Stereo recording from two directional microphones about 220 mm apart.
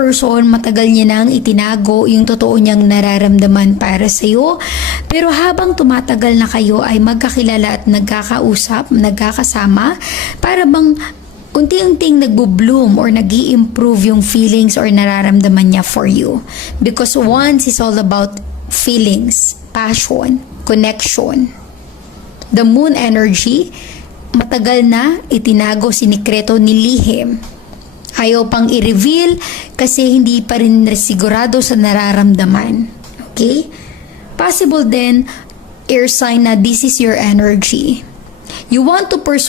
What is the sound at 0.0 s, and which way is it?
A woman's voice, 45° left (ahead or behind).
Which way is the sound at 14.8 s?
50° left (ahead or behind).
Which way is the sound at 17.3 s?
45° left (ahead or behind).